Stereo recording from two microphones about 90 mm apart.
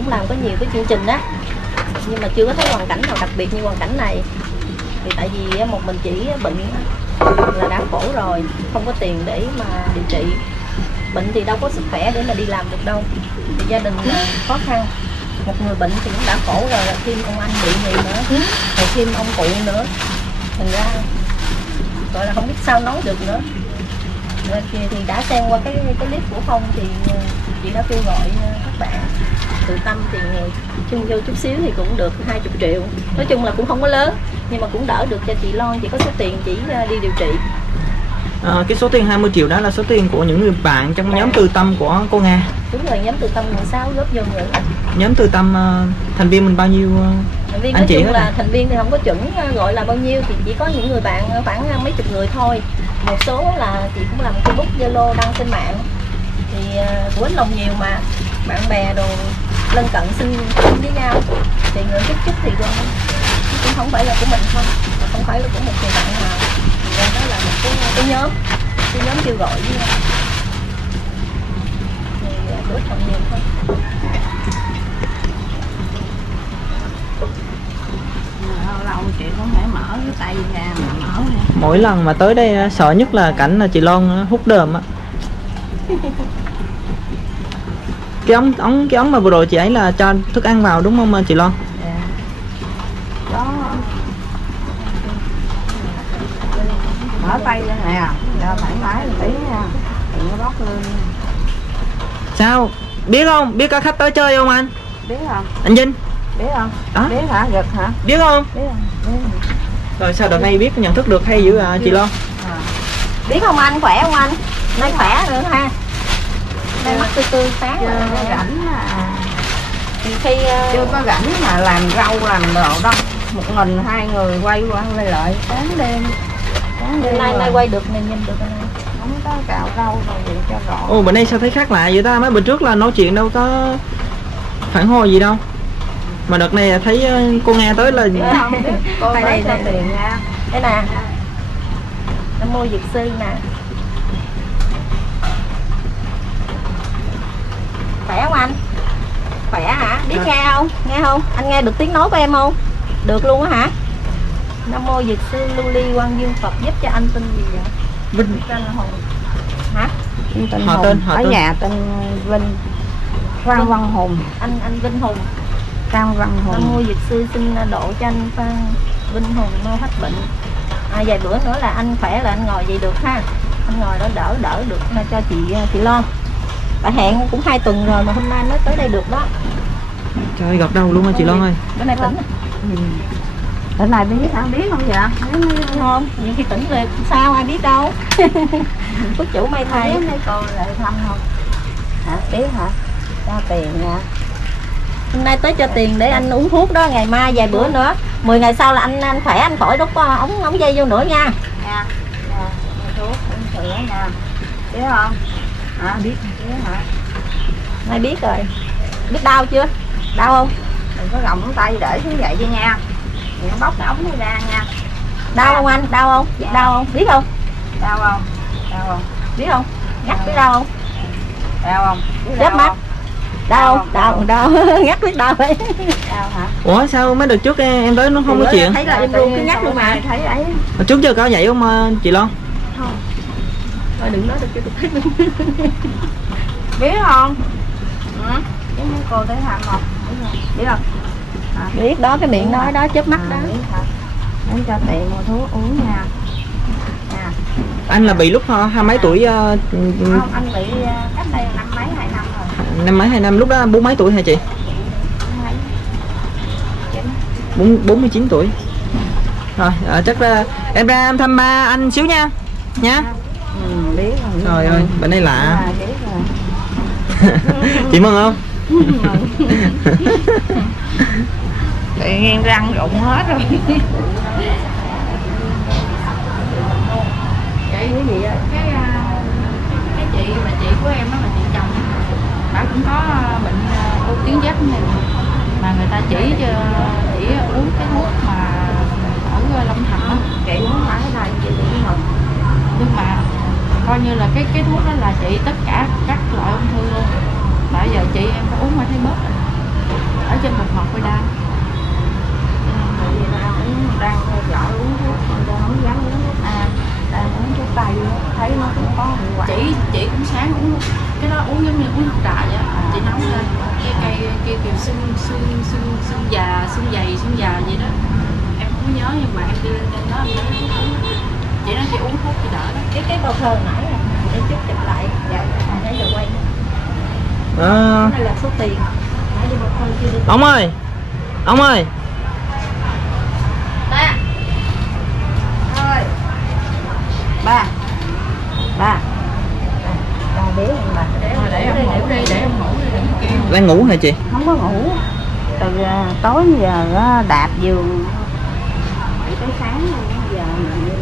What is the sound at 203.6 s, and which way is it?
Speech, 10° left (ahead or behind).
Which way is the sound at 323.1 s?
5° left (ahead or behind).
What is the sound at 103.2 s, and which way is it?
Speech, 30° left (ahead or behind).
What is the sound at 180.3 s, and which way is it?
Speech, 25° left (ahead or behind).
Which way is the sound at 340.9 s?
15° left (ahead or behind).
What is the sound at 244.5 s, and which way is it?
Speech, 15° left (ahead or behind).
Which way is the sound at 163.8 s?
10° left (ahead or behind).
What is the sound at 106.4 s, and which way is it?
Speech, 10° left (ahead or behind).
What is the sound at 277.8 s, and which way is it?
Speech, 15° left (ahead or behind).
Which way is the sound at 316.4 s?
20° left (ahead or behind).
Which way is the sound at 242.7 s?
30° left (ahead or behind).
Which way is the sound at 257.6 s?
30° left (ahead or behind).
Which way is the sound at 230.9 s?
30° left (ahead or behind).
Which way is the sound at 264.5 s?
30° left (ahead or behind).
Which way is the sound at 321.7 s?
10° left (ahead or behind).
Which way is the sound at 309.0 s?
10° left (ahead or behind).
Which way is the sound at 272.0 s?
10° left (ahead or behind).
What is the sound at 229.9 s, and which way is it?
Speech, 15° left (ahead or behind).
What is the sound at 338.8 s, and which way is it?
Speech, 10° left (ahead or behind).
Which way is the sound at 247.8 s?
25° left (ahead or behind).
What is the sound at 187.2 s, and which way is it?
Speech, 5° left (ahead or behind).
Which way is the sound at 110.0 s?
30° left (ahead or behind).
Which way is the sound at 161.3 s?
5° left (ahead or behind).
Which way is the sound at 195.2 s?
35° left (ahead or behind).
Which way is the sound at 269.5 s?
25° left (ahead or behind).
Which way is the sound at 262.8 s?
35° left (ahead or behind).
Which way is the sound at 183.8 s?
10° left (ahead or behind).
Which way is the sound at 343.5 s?
30° left (ahead or behind).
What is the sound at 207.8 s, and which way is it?
Speech, 5° left (ahead or behind).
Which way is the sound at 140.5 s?
10° left (ahead or behind).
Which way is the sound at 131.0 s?
25° left (ahead or behind).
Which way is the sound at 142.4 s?
10° left (ahead or behind).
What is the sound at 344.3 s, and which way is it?
Speech, 5° left (ahead or behind).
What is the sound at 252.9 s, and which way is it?
Speech, 30° left (ahead or behind).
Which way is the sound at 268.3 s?
15° left (ahead or behind).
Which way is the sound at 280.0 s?
10° left (ahead or behind).